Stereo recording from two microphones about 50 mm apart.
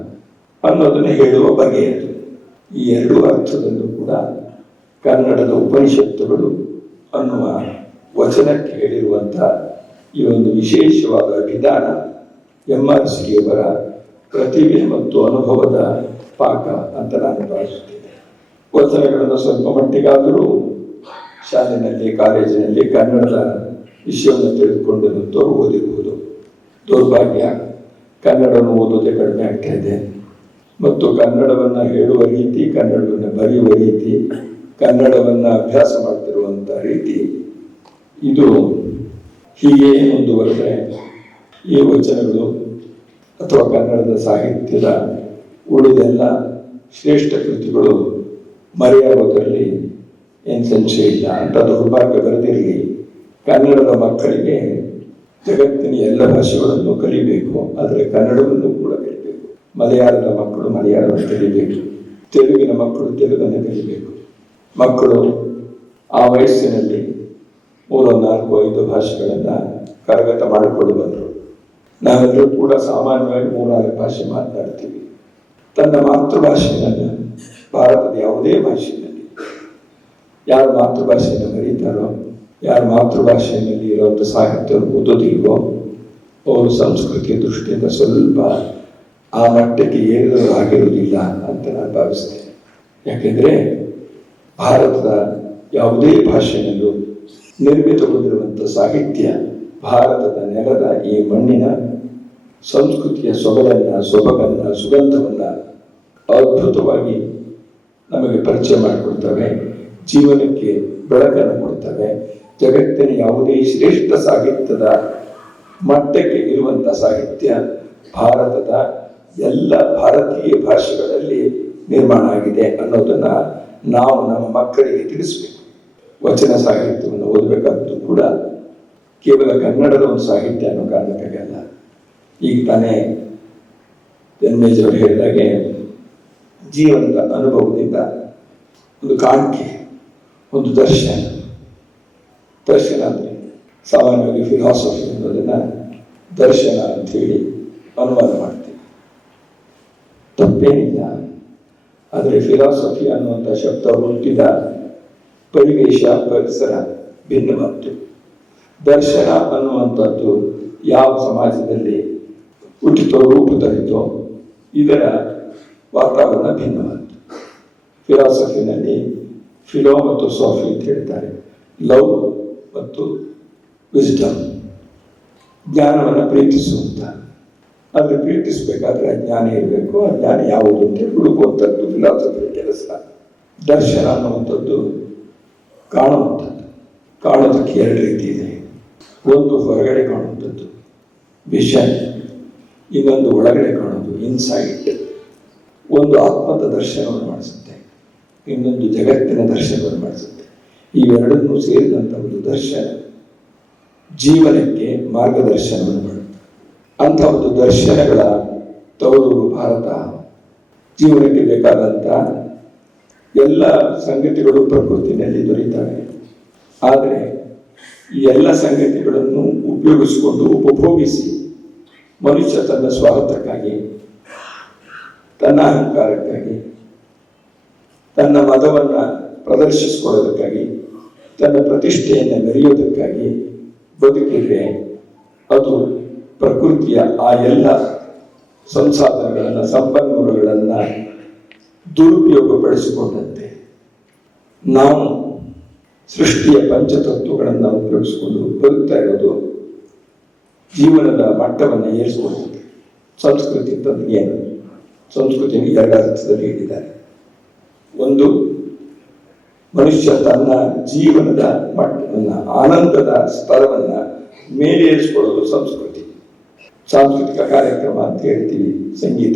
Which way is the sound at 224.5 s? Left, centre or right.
Centre.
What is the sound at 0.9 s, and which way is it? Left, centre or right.
A man's voice, centre.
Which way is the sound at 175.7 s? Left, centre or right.
Centre.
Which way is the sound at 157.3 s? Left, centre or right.
Centre.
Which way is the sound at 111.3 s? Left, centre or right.
Centre.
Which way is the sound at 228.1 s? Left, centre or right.
Centre.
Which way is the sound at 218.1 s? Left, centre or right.
Centre.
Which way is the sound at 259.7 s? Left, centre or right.
Centre.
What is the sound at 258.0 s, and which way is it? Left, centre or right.
A man's voice, centre.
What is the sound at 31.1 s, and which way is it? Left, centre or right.
A man's voice, centre.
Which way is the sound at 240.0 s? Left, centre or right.
Centre.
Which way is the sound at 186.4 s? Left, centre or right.
Centre.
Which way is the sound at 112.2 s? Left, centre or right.
Centre.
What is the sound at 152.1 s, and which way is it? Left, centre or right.
A man's voice, centre.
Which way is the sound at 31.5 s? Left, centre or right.
Centre.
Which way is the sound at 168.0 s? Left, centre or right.
Centre.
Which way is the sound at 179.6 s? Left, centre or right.
Centre.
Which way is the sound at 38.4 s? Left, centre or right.
Centre.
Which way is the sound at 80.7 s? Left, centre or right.
Centre.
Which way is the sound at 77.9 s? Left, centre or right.
Centre.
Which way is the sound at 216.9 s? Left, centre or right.
Centre.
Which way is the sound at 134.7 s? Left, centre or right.
Centre.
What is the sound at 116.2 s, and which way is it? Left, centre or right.
A man's voice, centre.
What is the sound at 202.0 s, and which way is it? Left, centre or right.
A man's voice, centre.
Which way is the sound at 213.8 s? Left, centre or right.
Centre.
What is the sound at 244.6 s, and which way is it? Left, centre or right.
A man's voice, centre.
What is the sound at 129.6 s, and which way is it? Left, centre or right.
A man's voice, centre.